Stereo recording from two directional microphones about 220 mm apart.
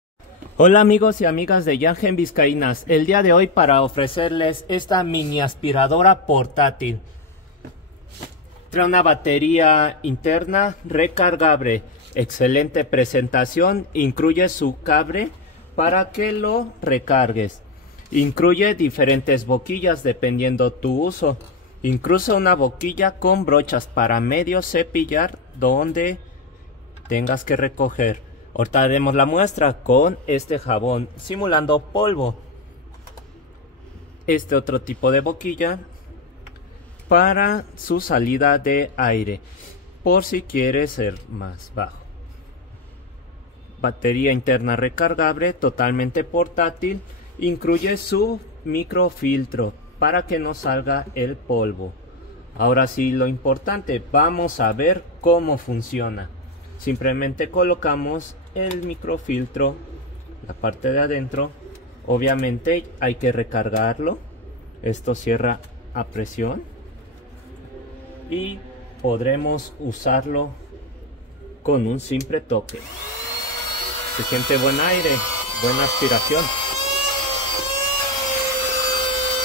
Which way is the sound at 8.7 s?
35° left (ahead or behind).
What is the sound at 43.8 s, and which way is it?
A man's voice, 40° left (ahead or behind).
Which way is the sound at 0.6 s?
35° left (ahead or behind).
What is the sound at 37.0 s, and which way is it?
Speech, 40° left (ahead or behind).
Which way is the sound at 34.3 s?
40° left (ahead or behind).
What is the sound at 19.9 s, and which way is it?
Speech, 40° left (ahead or behind).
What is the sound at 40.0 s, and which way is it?
A man's voice, 40° left (ahead or behind).